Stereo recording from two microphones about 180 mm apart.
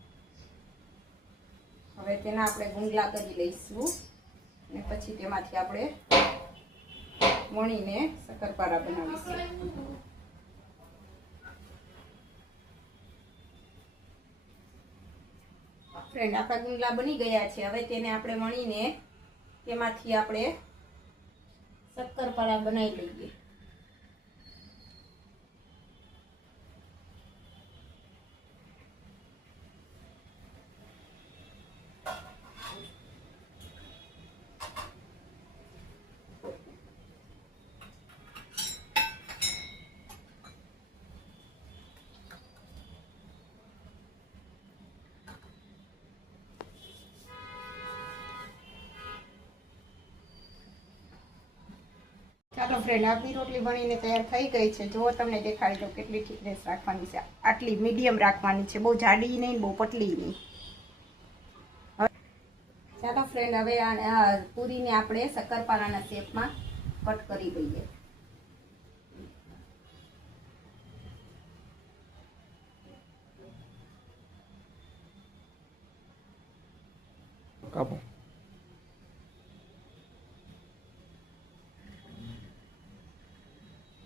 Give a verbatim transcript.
હવે તેના આપણે ગુંગલા કરી લઈશું અને પછી તેમાંથી આપણે વણીને શક્કરપારા બનાવીશું. ફ્રેન્ડ, આપણા ગુંગલા બની ગયા છે. હવે તેને આપણે વણીને તેમાંથી આપણે શક્કરપારા બનાવી લઈએ. ચાલો ફ્રેન્ડ, આપણી રોટલી બનીને તૈયાર થઈ ગઈ છે. જો તમને દેખાડી દો કેટલી થિકનેસ રાખવાની છે. આટલી મીડિયમ રાખવાની છે, બહુ જાડી નહીં બહુ પતલી નહીં. ચાલો ફ્રેન્ડ, હવે આ પૂરીને આપણે શક્કરપારાના શેપમાં કટ કરી દઈએ. કાપો.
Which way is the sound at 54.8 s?
5° right (ahead or behind).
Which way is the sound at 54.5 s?
20° right (ahead or behind).